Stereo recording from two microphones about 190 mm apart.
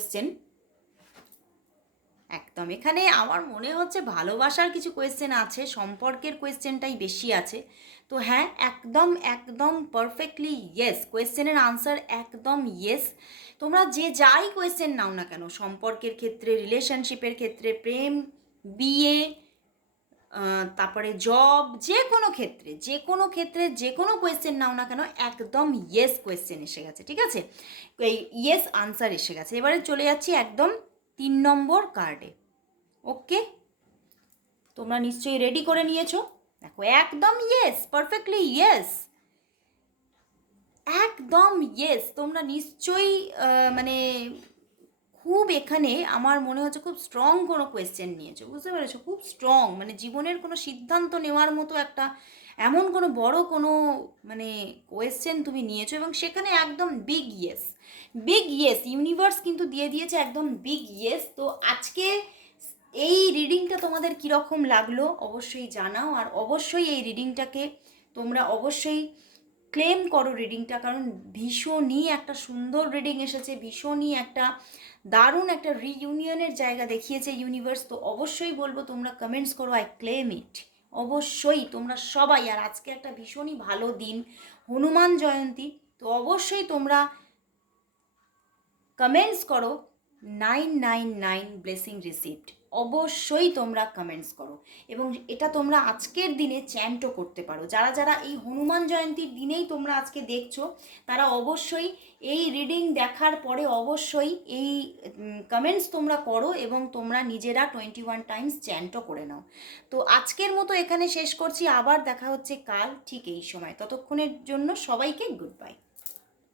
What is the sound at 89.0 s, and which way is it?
A woman's voice, 45° right (ahead or behind).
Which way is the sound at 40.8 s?
55° right (ahead or behind).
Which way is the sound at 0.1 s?
45° right (ahead or behind).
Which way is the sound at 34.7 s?
35° right (ahead or behind).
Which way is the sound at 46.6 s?
55° right (ahead or behind).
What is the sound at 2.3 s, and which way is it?
A woman's voice, 50° right (ahead or behind).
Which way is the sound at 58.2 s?
30° right (ahead or behind).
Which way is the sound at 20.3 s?
60° right (ahead or behind).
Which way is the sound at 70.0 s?
50° right (ahead or behind).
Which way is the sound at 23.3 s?
55° right (ahead or behind).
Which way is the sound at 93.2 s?
45° right (ahead or behind).